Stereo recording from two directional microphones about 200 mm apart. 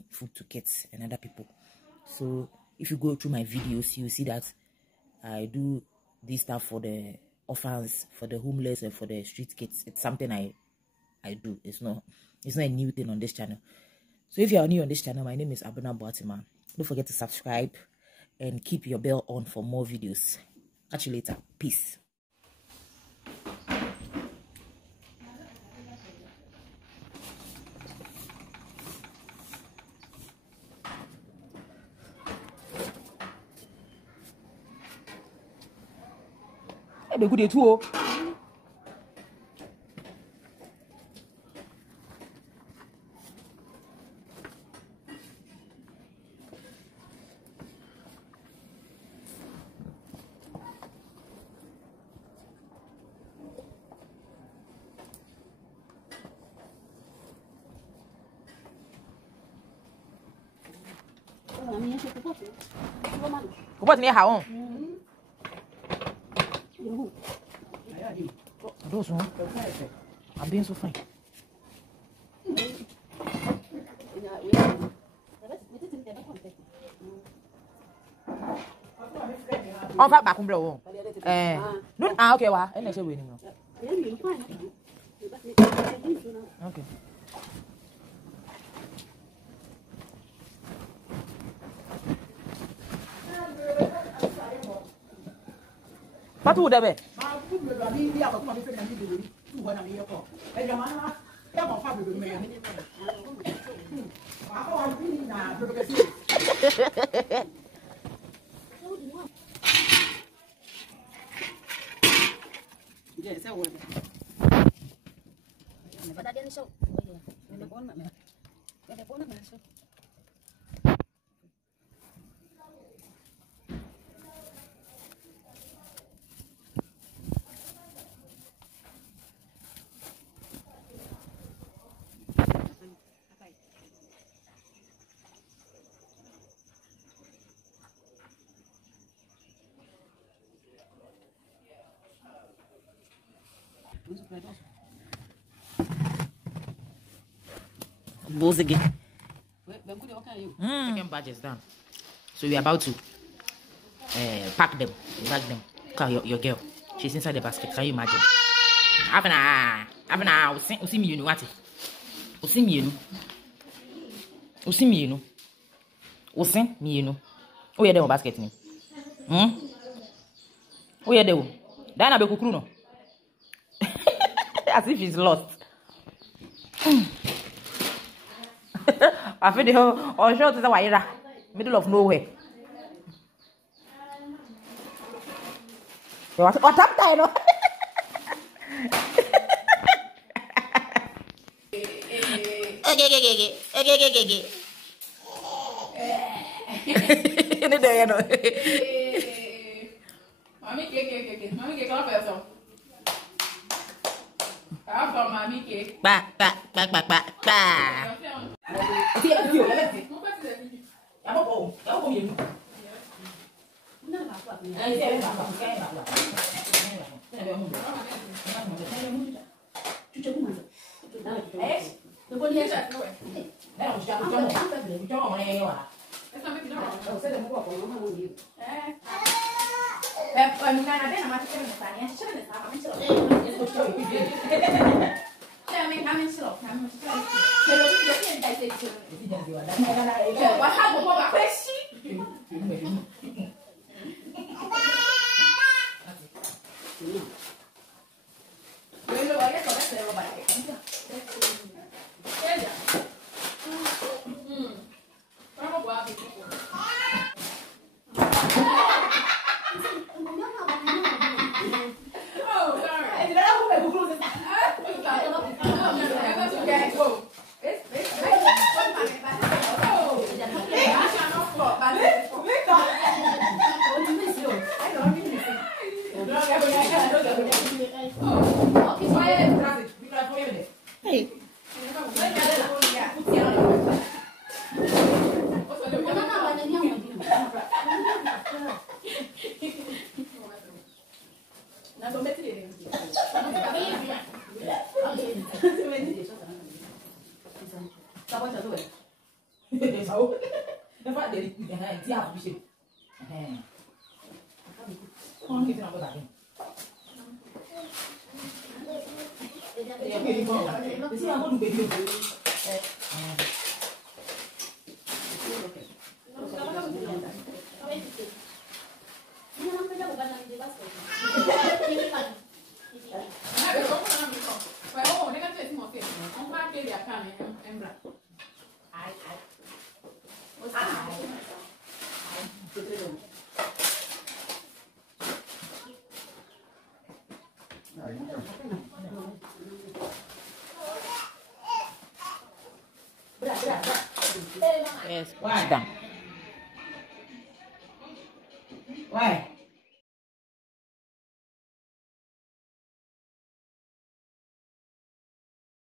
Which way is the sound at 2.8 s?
10° right (ahead or behind).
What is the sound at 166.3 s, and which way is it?
Speech, 5° right (ahead or behind).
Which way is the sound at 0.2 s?
10° right (ahead or behind).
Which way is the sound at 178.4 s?
10° right (ahead or behind).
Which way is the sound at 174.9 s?
10° right (ahead or behind).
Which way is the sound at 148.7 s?
35° right (ahead or behind).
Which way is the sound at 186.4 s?
15° right (ahead or behind).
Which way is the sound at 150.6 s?
Centre (ahead or behind).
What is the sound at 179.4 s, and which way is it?
Speech, 10° right (ahead or behind).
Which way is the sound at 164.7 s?
5° right (ahead or behind).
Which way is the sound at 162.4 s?
10° right (ahead or behind).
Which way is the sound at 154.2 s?
Centre (ahead or behind).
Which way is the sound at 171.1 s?
5° right (ahead or behind).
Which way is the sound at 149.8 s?
25° right (ahead or behind).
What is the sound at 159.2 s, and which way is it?
A woman's voice, 5° right (ahead or behind).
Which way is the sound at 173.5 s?
5° right (ahead or behind).